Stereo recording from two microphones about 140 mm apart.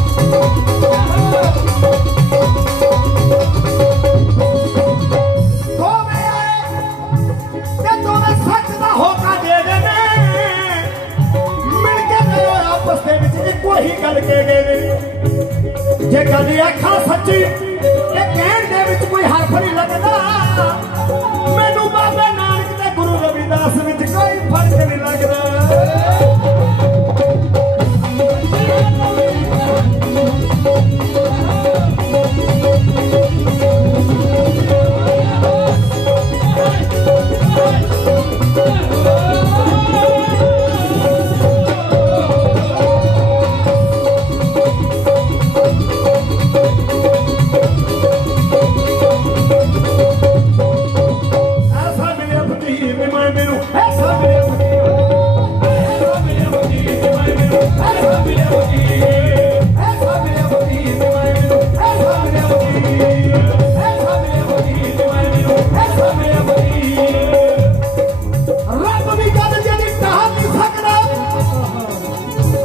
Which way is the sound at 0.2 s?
30° right (ahead or behind).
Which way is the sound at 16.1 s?
40° right (ahead or behind).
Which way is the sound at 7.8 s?
30° right (ahead or behind).